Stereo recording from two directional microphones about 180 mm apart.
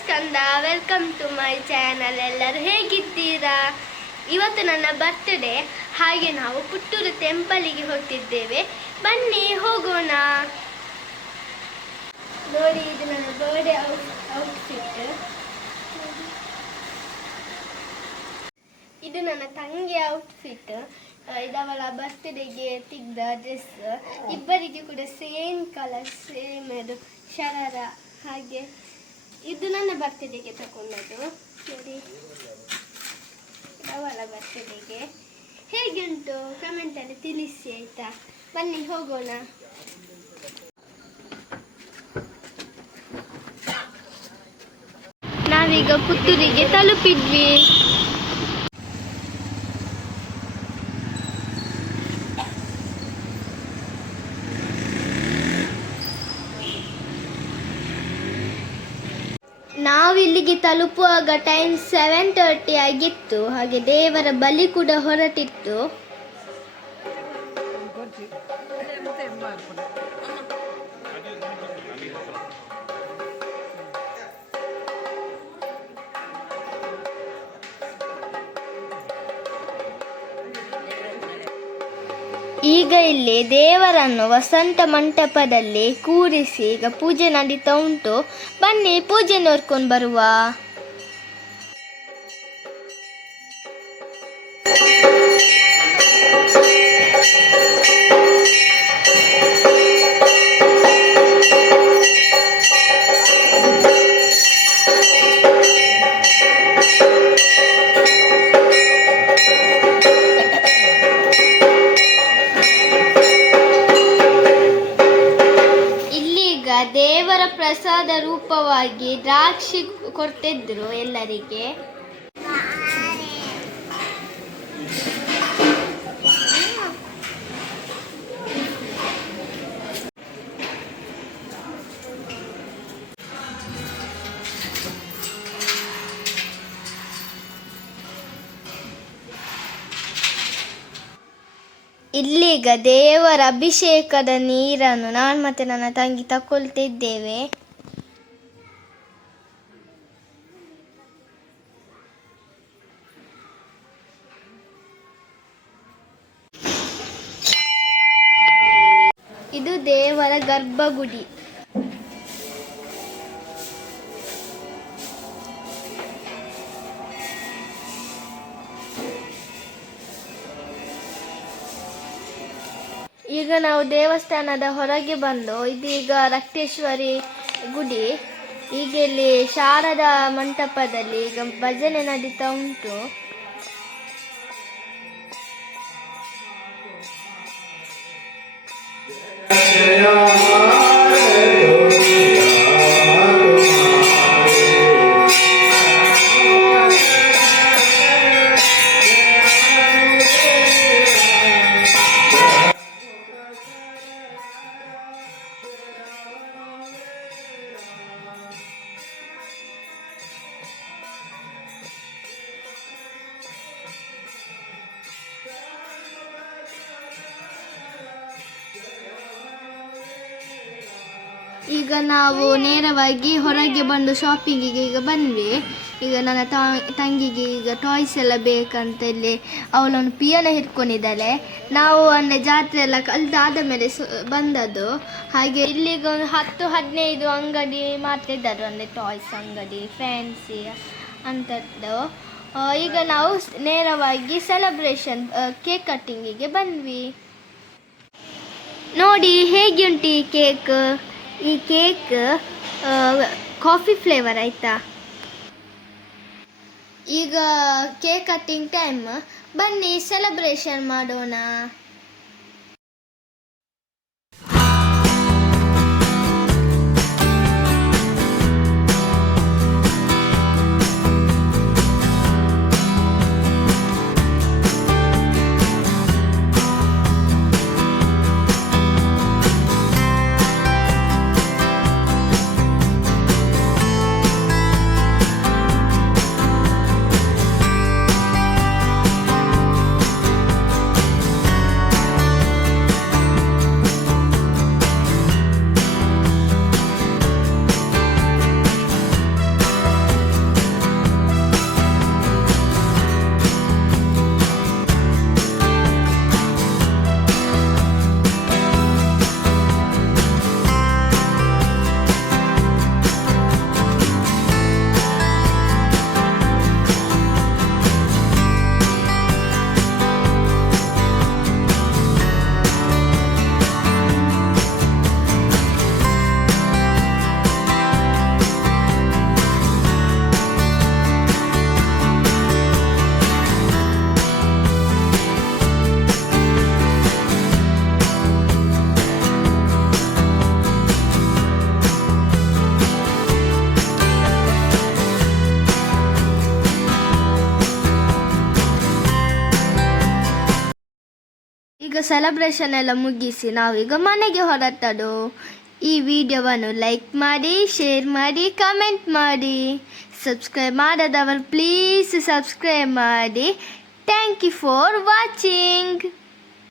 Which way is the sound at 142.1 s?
5° left (ahead or behind).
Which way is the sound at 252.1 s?
10° left (ahead or behind).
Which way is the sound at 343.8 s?
Centre (ahead or behind).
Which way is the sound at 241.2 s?
5° left (ahead or behind).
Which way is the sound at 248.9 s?
Centre (ahead or behind).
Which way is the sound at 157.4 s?
5° left (ahead or behind).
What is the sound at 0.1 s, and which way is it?
A woman's voice, 5° right (ahead or behind).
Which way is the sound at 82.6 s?
10° left (ahead or behind).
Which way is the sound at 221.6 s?
10° left (ahead or behind).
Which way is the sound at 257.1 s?
20° left (ahead or behind).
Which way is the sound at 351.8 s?
10° left (ahead or behind).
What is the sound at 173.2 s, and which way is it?
A woman's voice, 10° left (ahead or behind).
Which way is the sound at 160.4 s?
15° left (ahead or behind).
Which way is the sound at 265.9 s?
Centre (ahead or behind).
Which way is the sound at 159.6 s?
20° left (ahead or behind).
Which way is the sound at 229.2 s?
15° left (ahead or behind).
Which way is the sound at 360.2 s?
Centre (ahead or behind).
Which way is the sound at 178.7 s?
10° left (ahead or behind).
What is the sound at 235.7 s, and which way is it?
A woman's voice, 5° left (ahead or behind).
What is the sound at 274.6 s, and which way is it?
Music, centre (ahead or behind).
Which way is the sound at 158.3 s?
5° left (ahead or behind).